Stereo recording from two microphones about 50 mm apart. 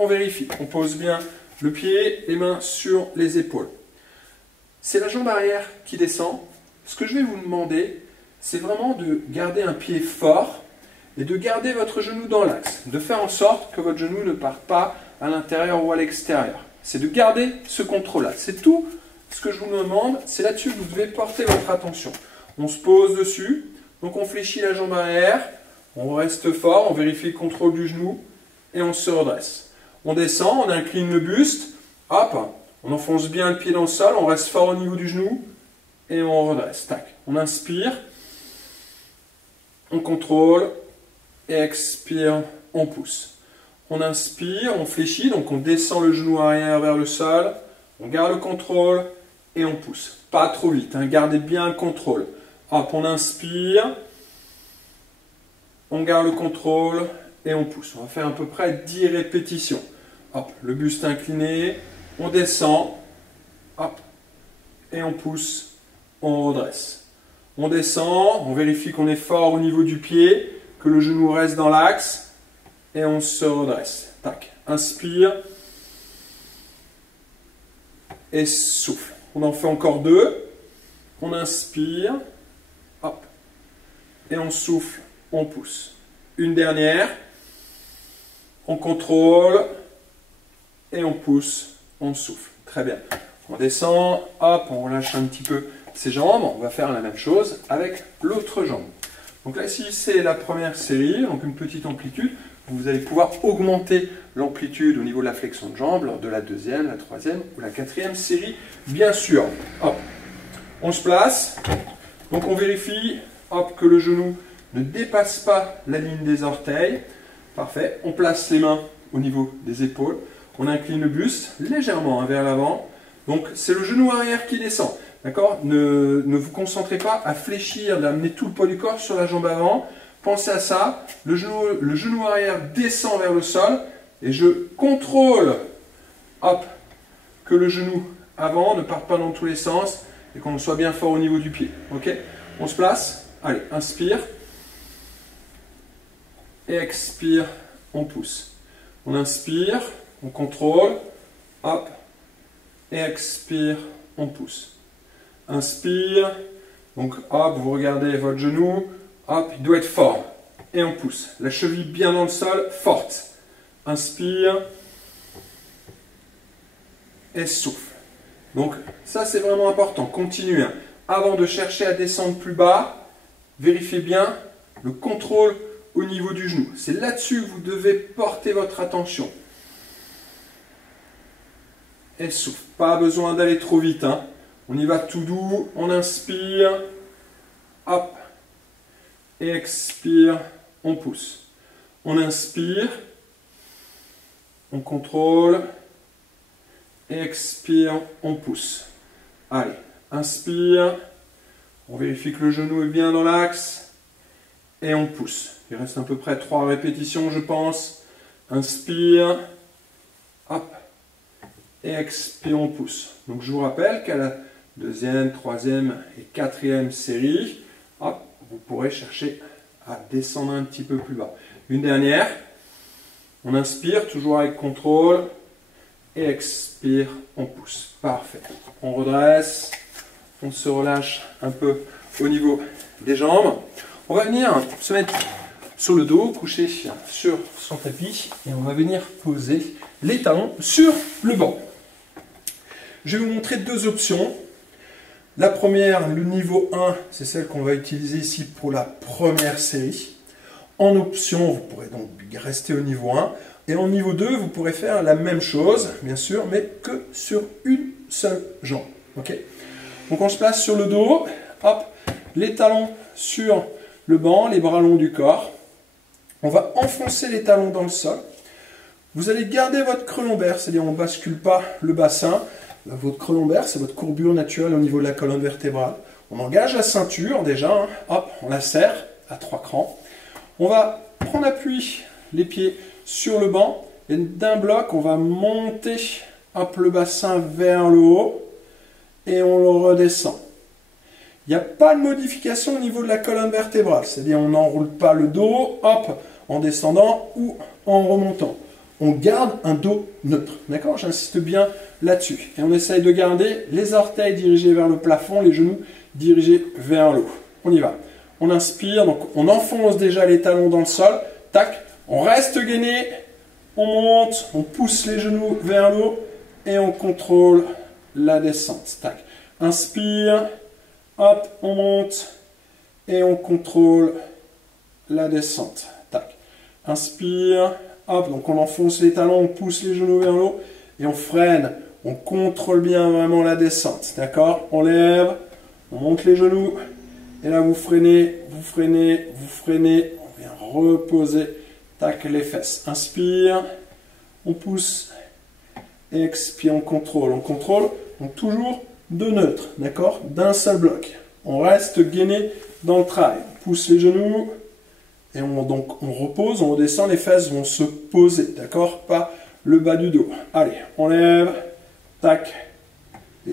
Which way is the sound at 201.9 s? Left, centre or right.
Right.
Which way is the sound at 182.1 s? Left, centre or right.
Right.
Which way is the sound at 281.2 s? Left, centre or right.
Right.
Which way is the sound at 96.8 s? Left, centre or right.
Right.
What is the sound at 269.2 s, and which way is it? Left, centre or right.
A man's voice, right.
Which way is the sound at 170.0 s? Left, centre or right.
Right.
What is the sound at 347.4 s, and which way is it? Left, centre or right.
Speech, right.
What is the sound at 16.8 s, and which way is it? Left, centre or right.
Speech, right.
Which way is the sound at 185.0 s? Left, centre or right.
Right.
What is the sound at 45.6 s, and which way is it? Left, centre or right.
Speech, right.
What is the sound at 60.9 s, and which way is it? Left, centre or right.
Speech, right.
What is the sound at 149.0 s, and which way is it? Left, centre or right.
Speech, right.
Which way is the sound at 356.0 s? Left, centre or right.
Right.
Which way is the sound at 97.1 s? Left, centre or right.
Right.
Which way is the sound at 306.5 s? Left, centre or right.
Right.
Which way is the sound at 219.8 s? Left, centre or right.
Right.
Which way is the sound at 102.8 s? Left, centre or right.
Right.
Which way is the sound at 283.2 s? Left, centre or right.
Right.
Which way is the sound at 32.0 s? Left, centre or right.
Right.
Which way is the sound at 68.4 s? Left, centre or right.
Right.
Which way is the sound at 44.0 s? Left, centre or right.
Right.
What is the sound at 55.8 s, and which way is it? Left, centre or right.
Speech, right.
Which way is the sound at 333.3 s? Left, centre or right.
Right.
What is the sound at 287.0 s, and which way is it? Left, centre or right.
Speech, right.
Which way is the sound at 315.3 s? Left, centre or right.
Centre.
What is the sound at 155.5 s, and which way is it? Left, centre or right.
Speech, right.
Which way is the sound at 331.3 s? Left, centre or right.
Centre.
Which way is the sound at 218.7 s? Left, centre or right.
Right.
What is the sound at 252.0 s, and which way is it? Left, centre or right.
A man's voice, right.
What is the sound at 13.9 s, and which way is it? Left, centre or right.
Speech, right.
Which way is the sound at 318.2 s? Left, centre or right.
Right.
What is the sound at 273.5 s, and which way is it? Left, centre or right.
Speech, right.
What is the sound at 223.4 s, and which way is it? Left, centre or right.
Speech, right.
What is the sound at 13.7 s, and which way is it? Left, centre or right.
Speech, right.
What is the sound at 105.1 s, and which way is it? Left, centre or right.
Speech, right.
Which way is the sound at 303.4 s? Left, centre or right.
Right.